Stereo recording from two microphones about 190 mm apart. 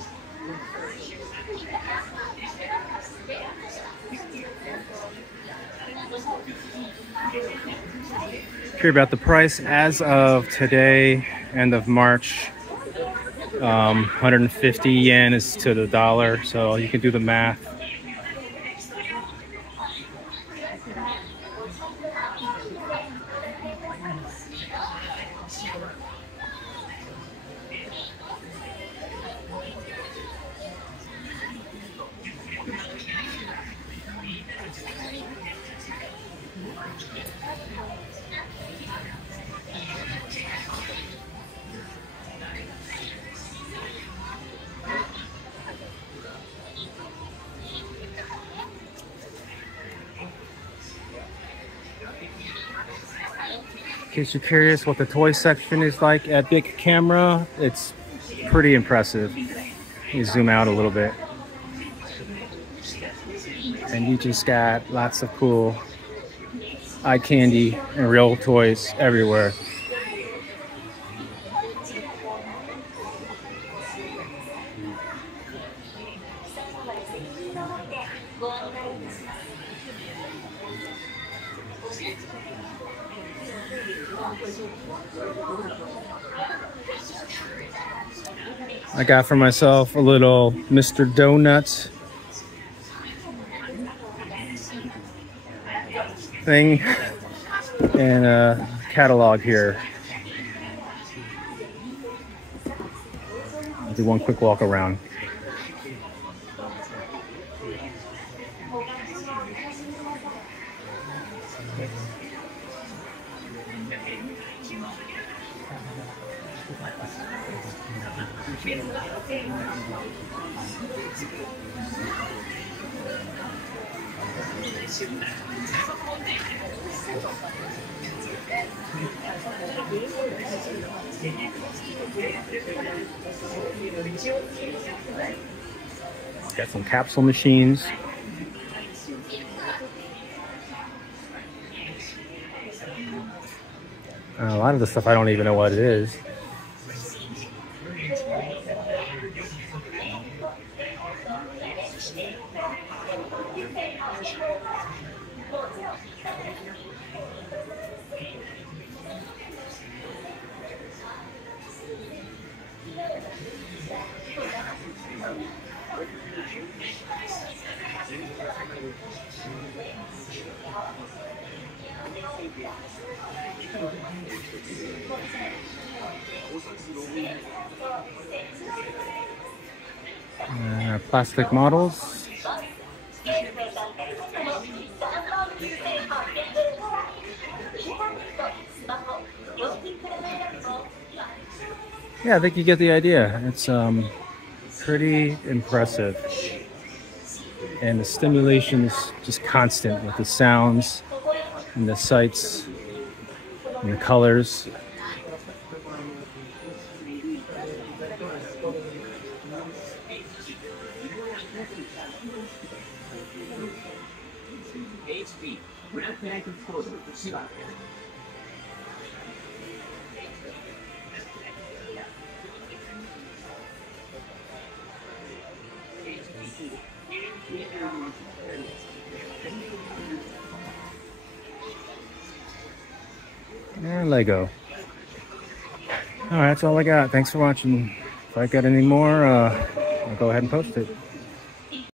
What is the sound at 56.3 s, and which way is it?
Speech, 35° left (ahead or behind).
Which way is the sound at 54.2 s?
15° left (ahead or behind).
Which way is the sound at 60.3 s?
10° left (ahead or behind).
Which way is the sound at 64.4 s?
15° left (ahead or behind).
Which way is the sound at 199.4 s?
20° left (ahead or behind).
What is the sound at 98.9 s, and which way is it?
Speech, 15° left (ahead or behind).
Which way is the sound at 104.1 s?
10° left (ahead or behind).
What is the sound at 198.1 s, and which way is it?
Speech, 35° left (ahead or behind).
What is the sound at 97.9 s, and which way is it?
Speech, 25° left (ahead or behind).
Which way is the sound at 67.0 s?
10° left (ahead or behind).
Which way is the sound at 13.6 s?
Centre (ahead or behind).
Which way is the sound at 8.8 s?
5° left (ahead or behind).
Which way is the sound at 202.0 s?
25° left (ahead or behind).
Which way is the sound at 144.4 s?
10° left (ahead or behind).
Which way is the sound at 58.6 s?
10° left (ahead or behind).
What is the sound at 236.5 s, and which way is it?
Speech, 10° left (ahead or behind).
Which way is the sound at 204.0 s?
20° left (ahead or behind).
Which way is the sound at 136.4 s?
10° left (ahead or behind).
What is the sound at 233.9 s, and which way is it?
Speech, 15° left (ahead or behind).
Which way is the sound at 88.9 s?
20° left (ahead or behind).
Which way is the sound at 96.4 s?
10° left (ahead or behind).